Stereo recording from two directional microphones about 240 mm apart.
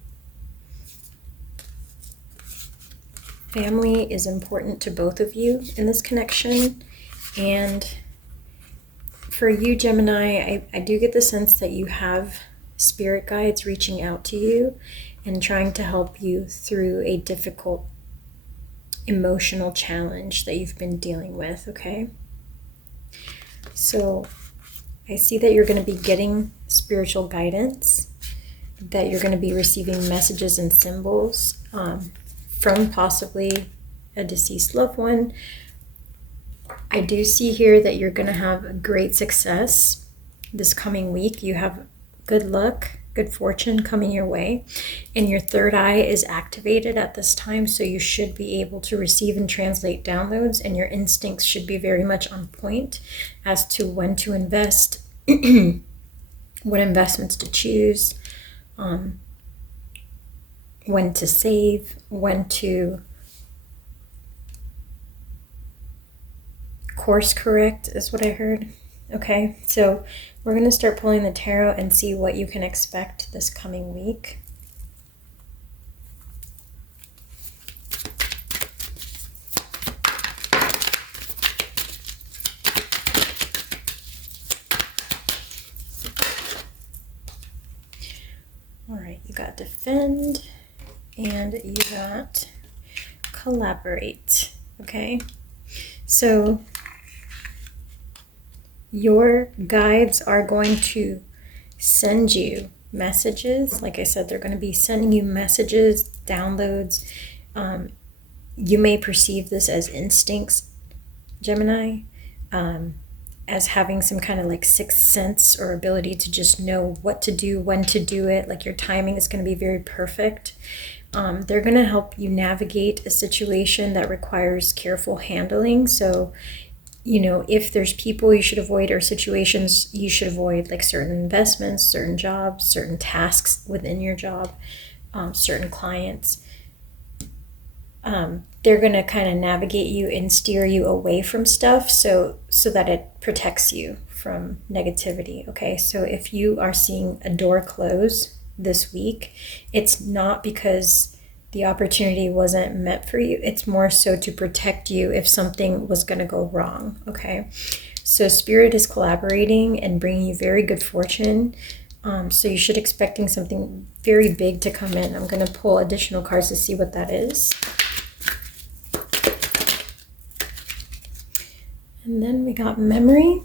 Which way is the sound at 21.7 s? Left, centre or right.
Right.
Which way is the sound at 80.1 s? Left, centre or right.
Centre.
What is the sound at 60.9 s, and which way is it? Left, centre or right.
A woman's voice, right.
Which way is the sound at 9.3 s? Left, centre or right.
Right.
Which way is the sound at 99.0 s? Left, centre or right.
Right.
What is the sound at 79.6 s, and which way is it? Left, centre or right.
Shuffling cards, centre.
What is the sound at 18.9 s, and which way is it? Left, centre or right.
A woman's voice, right.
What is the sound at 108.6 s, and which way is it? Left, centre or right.
A woman's voice, right.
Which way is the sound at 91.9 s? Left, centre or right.
Right.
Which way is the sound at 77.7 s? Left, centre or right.
Centre.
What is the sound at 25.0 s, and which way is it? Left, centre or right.
A woman's voice, right.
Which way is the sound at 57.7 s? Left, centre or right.
Right.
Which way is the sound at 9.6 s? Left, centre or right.
Right.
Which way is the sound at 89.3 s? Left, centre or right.
Right.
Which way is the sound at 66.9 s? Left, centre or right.
Right.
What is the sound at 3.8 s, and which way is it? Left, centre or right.
A woman's voice, right.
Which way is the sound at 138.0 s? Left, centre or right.
Right.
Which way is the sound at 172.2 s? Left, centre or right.
Right.